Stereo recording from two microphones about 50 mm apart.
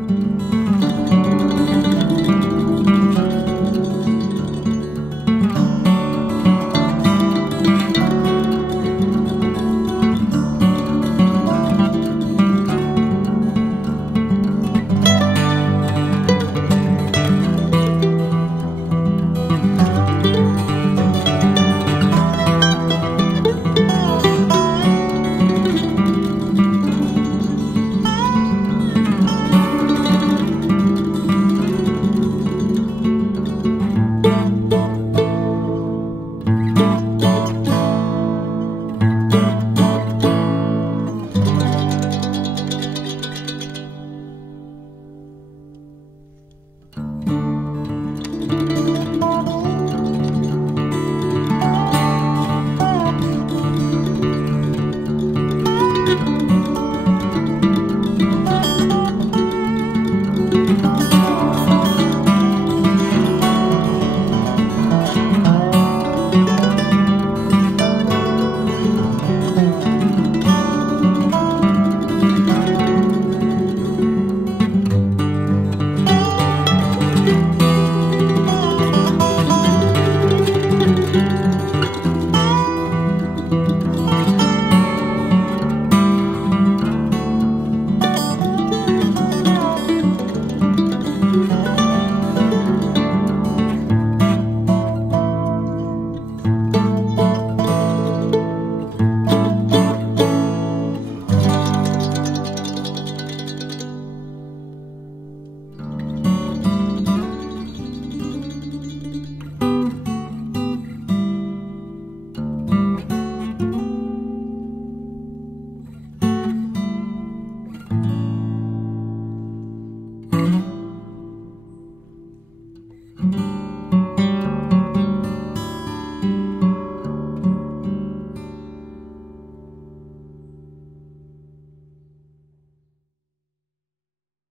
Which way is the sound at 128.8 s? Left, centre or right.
Centre.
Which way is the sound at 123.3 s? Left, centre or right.
Left.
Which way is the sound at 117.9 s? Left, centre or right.
Centre.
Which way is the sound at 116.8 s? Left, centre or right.
Right.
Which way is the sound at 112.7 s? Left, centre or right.
Right.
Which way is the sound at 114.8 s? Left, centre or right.
Left.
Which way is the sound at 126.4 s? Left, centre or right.
Right.